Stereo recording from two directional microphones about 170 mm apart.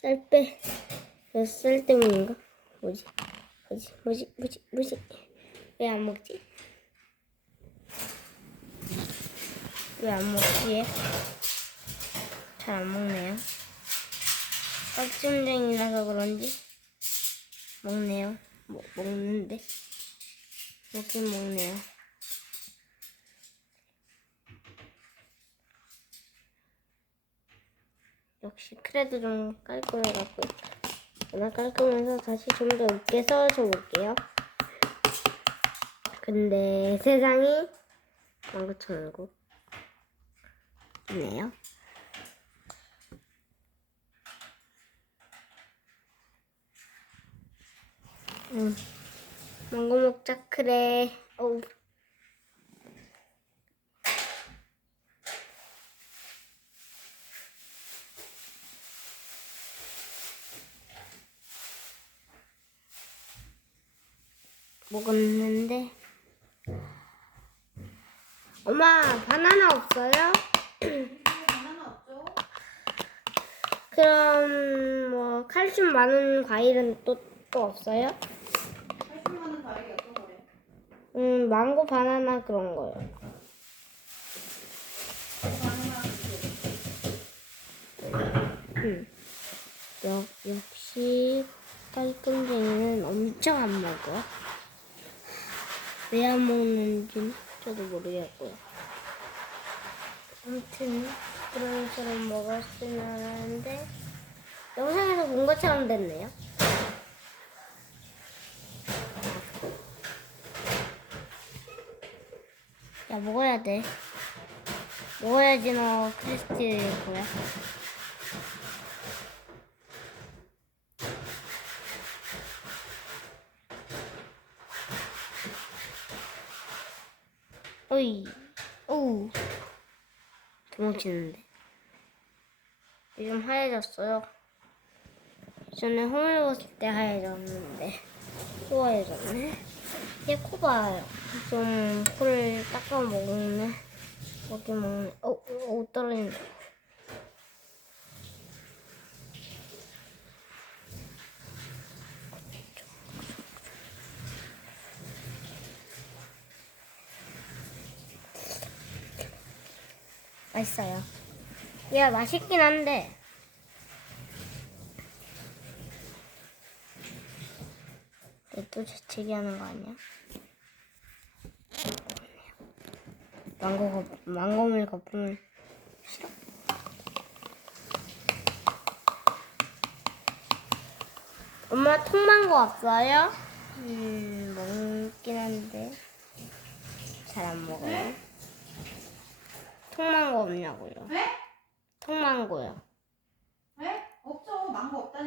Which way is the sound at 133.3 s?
50° left (ahead or behind).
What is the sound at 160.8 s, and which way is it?
A woman's voice, 35° left (ahead or behind).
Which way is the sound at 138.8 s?
75° left (ahead or behind).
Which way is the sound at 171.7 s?
10° left (ahead or behind).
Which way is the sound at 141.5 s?
30° left (ahead or behind).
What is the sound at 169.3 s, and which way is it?
Speech, 25° left (ahead or behind).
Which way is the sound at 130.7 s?
30° left (ahead or behind).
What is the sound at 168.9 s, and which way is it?
Speech, centre (ahead or behind).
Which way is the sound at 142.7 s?
20° left (ahead or behind).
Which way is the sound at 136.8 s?
90° left.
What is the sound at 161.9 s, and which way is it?
A woman's voice, 55° left (ahead or behind).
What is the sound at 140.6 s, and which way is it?
Speech, 25° left (ahead or behind).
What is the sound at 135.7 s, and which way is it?
Stir, 30° left (ahead or behind).